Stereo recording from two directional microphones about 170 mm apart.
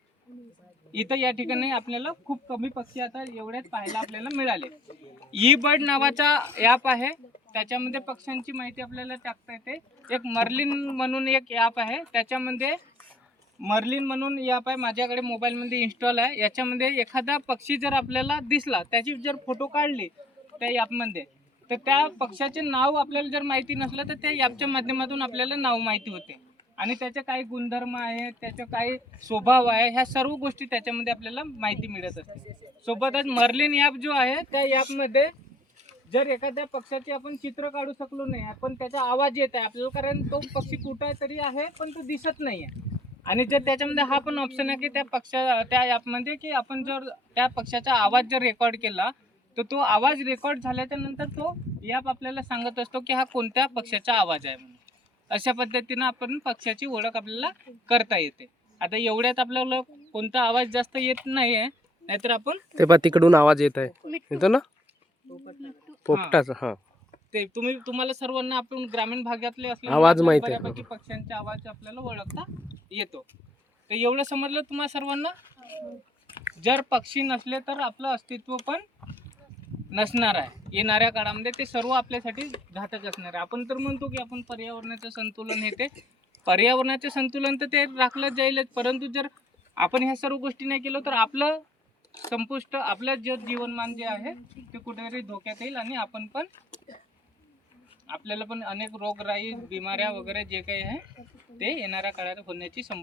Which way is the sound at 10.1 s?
15° right (ahead or behind).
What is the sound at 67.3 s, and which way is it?
Speech, 55° right (ahead or behind).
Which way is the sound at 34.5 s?
25° left (ahead or behind).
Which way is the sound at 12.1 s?
10° right (ahead or behind).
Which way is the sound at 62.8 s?
25° right (ahead or behind).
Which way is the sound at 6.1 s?
15° right (ahead or behind).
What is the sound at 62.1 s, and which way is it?
Speech, 45° right (ahead or behind).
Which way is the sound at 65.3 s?
40° left (ahead or behind).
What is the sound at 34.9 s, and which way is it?
Speech, 40° left (ahead or behind).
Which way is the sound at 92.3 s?
5° right (ahead or behind).